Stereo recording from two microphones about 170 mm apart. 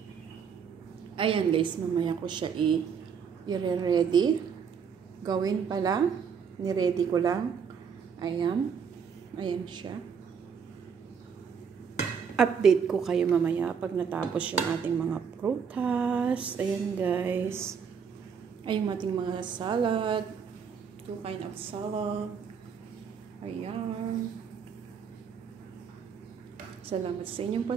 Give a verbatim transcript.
Ayan guys, mamaya ko siya i-ready. Gawin pala. Ni-ready ko lang. Ayan. Ayan siya. Update ko kayo mamaya pag natapos yung ating mga prutas. Ayan guys. Ay, yung ating mga salad. Two kind of salad. Ayan. Salamat sa inyong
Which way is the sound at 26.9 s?
35° right (ahead or behind).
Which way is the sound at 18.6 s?
30° right (ahead or behind).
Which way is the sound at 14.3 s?
10° right (ahead or behind).